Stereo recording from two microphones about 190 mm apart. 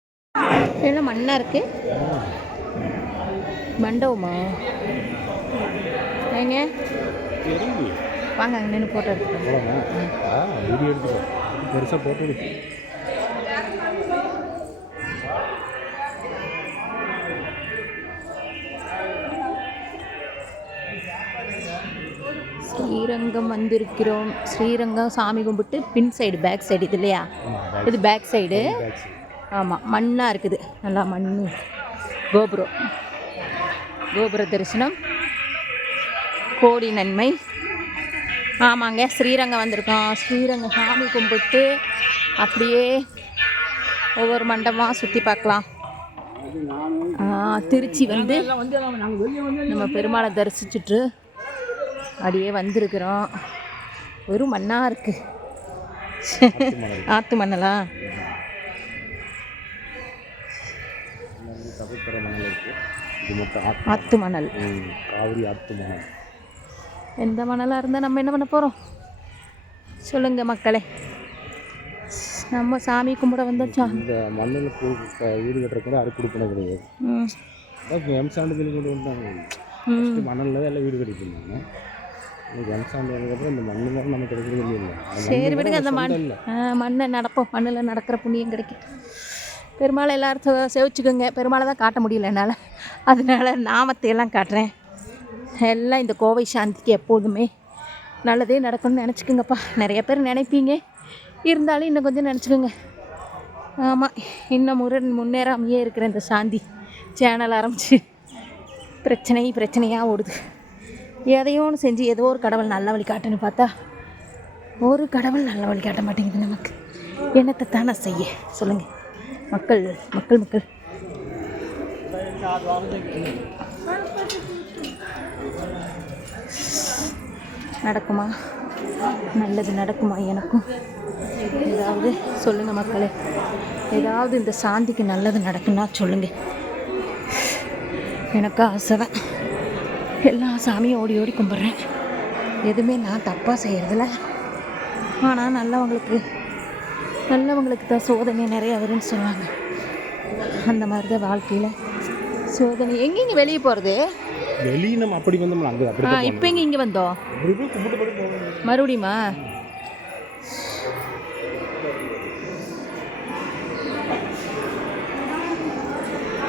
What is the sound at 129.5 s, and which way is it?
A woman's voice, 5° right (ahead or behind).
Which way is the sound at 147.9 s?
5° right (ahead or behind).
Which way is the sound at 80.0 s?
65° left (ahead or behind).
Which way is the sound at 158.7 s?
Centre (ahead or behind).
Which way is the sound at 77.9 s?
60° left (ahead or behind).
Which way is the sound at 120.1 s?
25° left (ahead or behind).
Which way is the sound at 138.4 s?
Centre (ahead or behind).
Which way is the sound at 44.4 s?
Centre (ahead or behind).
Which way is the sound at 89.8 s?
5° right (ahead or behind).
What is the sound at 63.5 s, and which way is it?
Speech, 60° left (ahead or behind).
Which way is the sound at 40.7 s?
60° left (ahead or behind).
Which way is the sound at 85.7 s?
Centre (ahead or behind).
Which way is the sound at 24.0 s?
5° left (ahead or behind).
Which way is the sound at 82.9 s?
65° left (ahead or behind).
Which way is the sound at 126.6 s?
5° right (ahead or behind).